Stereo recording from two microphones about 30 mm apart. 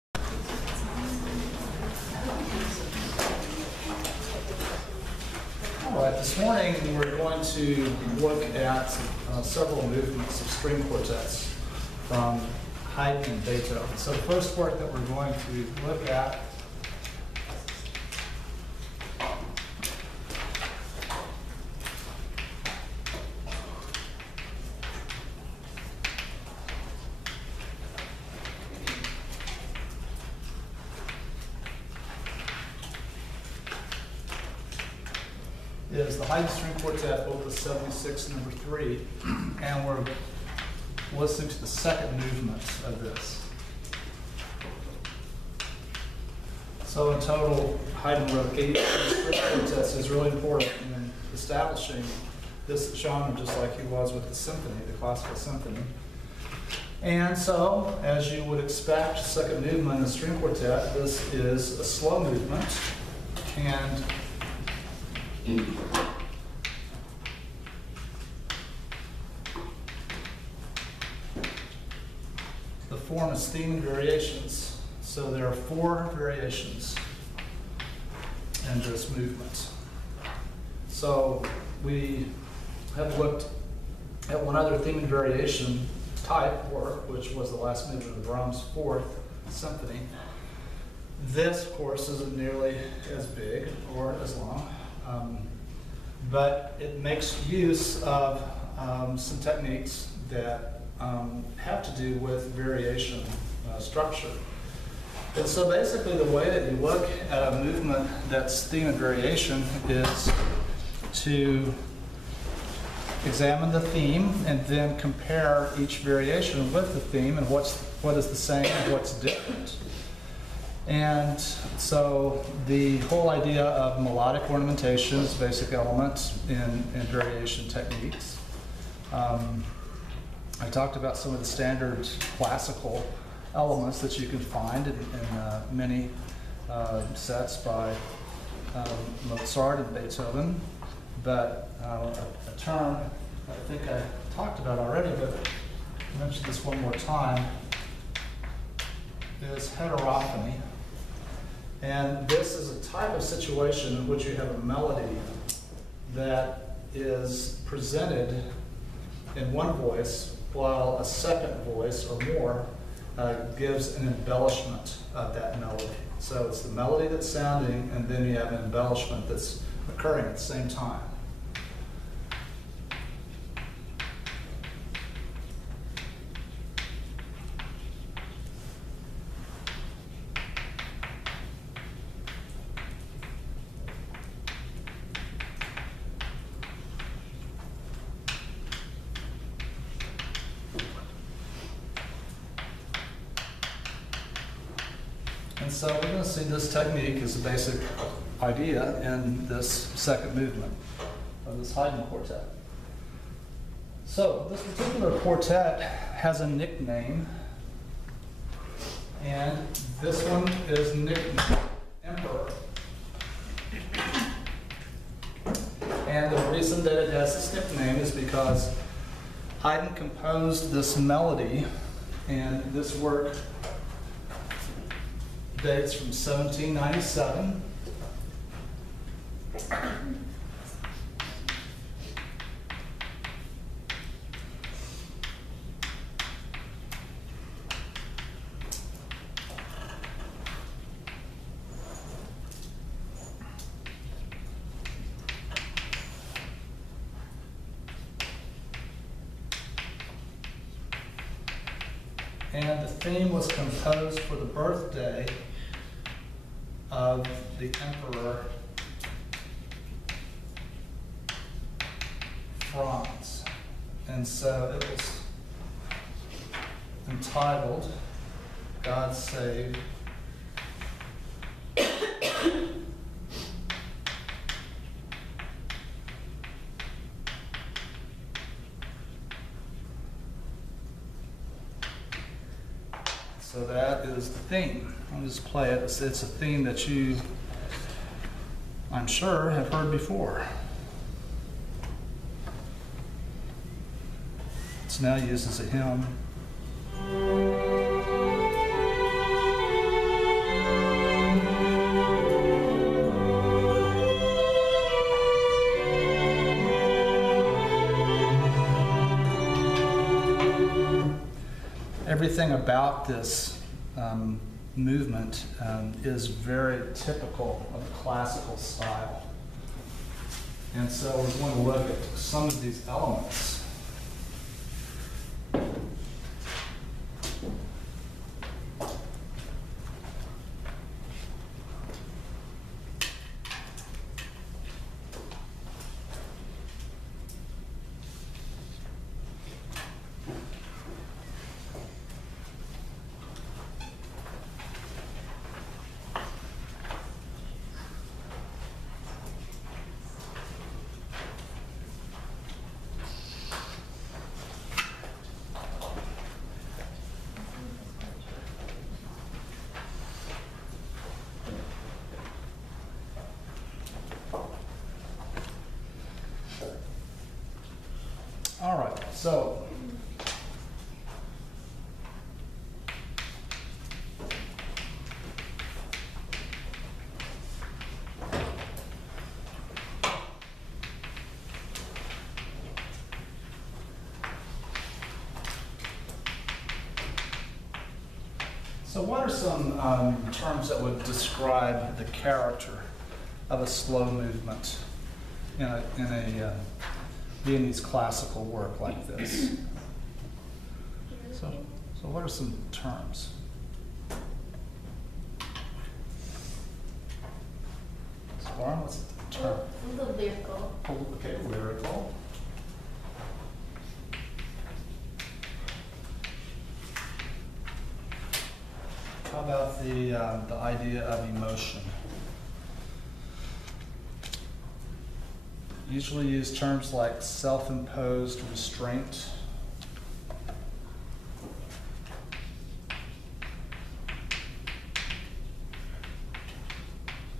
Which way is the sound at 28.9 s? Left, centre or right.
Left.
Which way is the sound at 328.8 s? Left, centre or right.
Centre.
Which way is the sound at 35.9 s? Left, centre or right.
Centre.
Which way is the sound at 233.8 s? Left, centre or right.
Centre.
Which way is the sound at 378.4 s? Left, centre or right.
Centre.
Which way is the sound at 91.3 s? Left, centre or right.
Centre.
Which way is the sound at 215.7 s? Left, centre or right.
Centre.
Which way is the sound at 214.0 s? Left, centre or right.
Centre.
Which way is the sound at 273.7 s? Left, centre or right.
Left.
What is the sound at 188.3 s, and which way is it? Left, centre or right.
Tick-tock, centre.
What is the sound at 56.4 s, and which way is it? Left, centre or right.
Drawer open or close, centre.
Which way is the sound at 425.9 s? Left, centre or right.
Centre.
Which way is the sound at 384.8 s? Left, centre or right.
Centre.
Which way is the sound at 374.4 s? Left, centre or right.
Centre.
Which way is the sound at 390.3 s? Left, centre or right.
Centre.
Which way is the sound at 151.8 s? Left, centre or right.
Centre.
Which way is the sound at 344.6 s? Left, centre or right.
Centre.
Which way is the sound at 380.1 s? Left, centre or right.
Centre.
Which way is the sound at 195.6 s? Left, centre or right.
Centre.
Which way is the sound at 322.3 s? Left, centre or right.
Centre.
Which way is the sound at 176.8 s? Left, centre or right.
Centre.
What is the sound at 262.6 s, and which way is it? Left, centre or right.
Speech, centre.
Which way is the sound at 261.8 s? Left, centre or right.
Left.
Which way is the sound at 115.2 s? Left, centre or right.
Centre.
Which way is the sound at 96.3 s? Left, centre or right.
Centre.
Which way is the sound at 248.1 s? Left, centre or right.
Centre.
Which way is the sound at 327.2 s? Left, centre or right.
Centre.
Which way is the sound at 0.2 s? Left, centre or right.
Centre.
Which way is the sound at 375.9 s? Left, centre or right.
Centre.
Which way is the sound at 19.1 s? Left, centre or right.
Centre.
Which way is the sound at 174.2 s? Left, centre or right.
Centre.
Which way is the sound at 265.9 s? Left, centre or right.
Left.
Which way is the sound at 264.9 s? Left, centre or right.
Centre.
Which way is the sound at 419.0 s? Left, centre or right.
Centre.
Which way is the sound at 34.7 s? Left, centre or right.
Centre.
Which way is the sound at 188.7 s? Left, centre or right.
Centre.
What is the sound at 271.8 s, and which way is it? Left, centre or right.
Cough, centre.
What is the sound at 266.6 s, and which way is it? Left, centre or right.
Speech, centre.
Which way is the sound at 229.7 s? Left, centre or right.
Centre.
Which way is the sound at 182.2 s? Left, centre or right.
Centre.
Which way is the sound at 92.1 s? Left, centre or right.
Centre.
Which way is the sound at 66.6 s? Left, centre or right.
Centre.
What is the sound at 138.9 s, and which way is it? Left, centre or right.
Speech, centre.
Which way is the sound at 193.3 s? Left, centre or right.
Centre.